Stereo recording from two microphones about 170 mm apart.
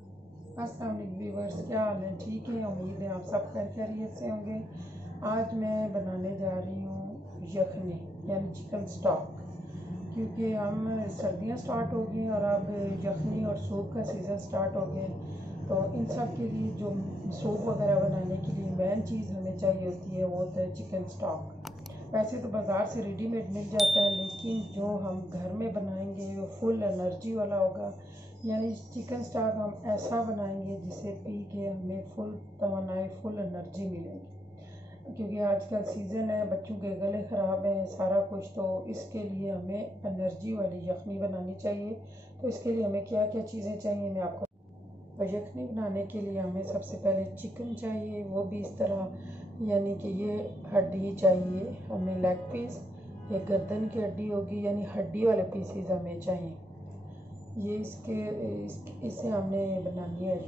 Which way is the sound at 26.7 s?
15° right (ahead or behind).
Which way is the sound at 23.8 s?
Centre (ahead or behind).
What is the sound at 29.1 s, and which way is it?
A woman's voice, 15° right (ahead or behind).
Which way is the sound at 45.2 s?
15° right (ahead or behind).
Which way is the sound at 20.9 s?
15° right (ahead or behind).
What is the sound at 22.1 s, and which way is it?
A woman's voice, 15° right (ahead or behind).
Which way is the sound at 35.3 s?
20° right (ahead or behind).